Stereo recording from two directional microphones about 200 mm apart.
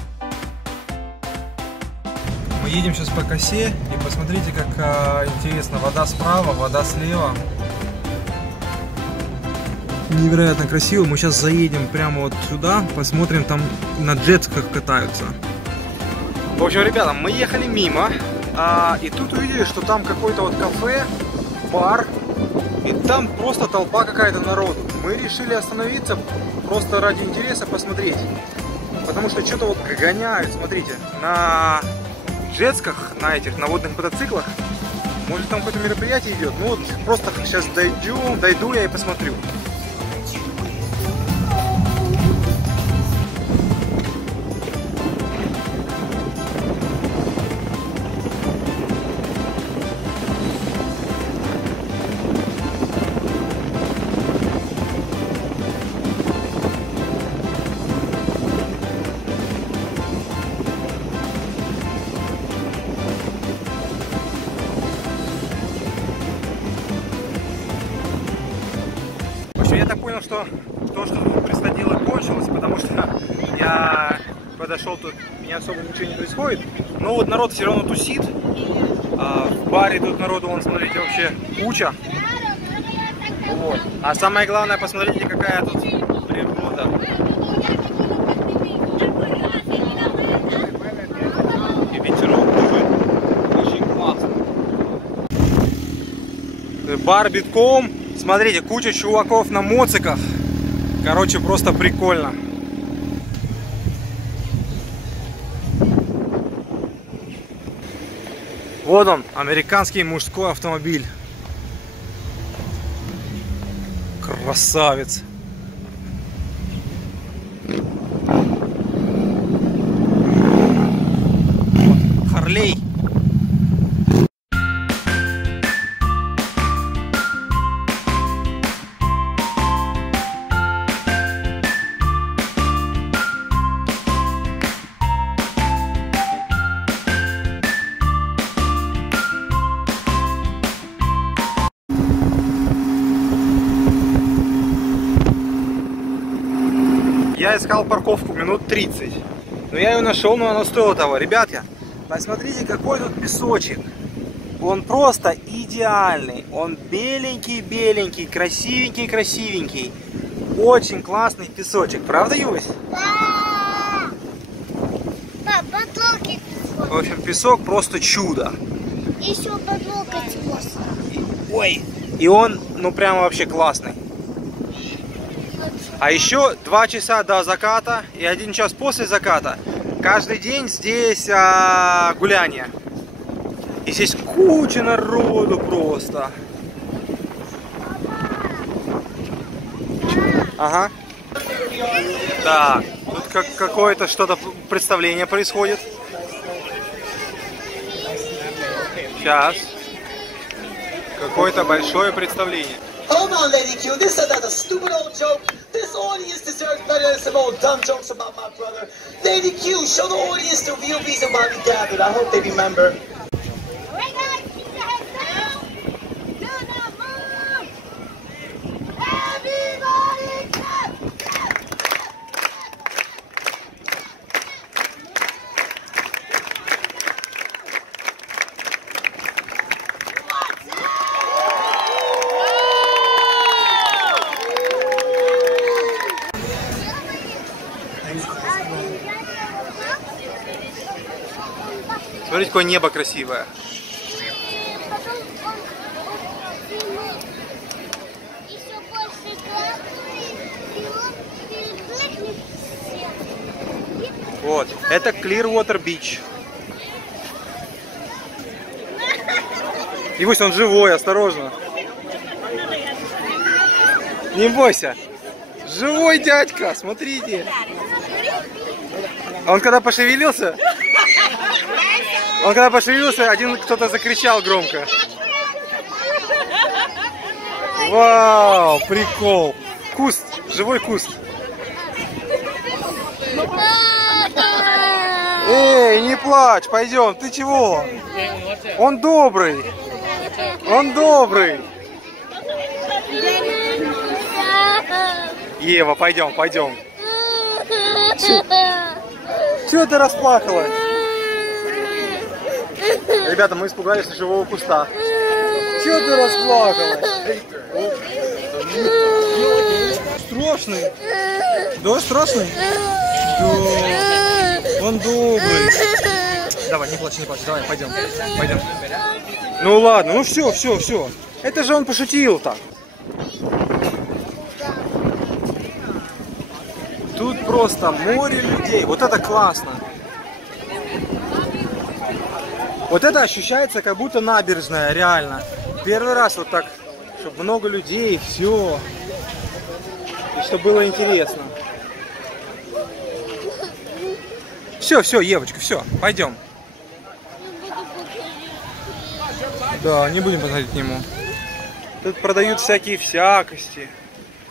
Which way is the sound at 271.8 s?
45° right (ahead or behind).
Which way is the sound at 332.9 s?
25° left (ahead or behind).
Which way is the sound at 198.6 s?
Centre (ahead or behind).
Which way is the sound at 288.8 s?
10° right (ahead or behind).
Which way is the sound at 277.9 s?
5° right (ahead or behind).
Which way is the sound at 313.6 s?
15° right (ahead or behind).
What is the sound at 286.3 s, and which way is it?
Speech, centre (ahead or behind).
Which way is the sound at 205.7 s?
Centre (ahead or behind).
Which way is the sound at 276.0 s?
25° right (ahead or behind).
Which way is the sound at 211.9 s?
15° left (ahead or behind).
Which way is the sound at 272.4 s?
10° right (ahead or behind).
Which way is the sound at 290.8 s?
10° right (ahead or behind).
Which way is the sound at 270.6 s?
25° right (ahead or behind).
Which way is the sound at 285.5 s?
20° right (ahead or behind).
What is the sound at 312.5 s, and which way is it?
Speech, centre (ahead or behind).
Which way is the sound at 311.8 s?
15° right (ahead or behind).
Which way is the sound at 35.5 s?
15° right (ahead or behind).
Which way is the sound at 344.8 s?
5° right (ahead or behind).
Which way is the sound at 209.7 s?
Centre (ahead or behind).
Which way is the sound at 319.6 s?
10° left (ahead or behind).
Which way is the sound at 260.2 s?
10° right (ahead or behind).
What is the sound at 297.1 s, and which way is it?
Baby cry, 15° left (ahead or behind).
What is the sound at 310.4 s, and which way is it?
Baby cry, 10° right (ahead or behind).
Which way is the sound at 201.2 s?
Centre (ahead or behind).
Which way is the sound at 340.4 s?
25° left (ahead or behind).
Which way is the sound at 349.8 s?
20° left (ahead or behind).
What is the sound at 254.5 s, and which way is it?
Speech, centre (ahead or behind).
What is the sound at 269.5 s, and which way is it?
Speech, 10° right (ahead or behind).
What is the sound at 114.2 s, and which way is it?
Speech, 10° right (ahead or behind).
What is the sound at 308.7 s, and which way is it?
Baby cry, centre (ahead or behind).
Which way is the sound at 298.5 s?
10° left (ahead or behind).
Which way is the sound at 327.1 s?
5° left (ahead or behind).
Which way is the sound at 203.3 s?
20° left (ahead or behind).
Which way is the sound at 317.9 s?
Centre (ahead or behind).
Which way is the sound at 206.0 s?
20° left (ahead or behind).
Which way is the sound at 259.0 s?
60° right (ahead or behind).